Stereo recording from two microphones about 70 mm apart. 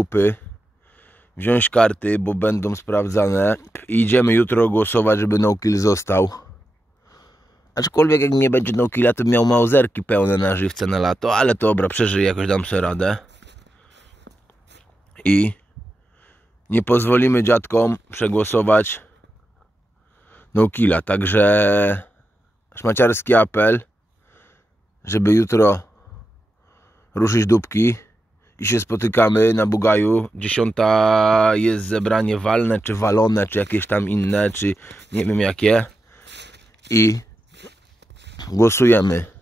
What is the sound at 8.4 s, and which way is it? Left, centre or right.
Speech, left.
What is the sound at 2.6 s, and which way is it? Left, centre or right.
Speech, left.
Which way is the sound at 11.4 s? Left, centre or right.
Left.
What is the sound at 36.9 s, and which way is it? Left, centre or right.
Speech, left.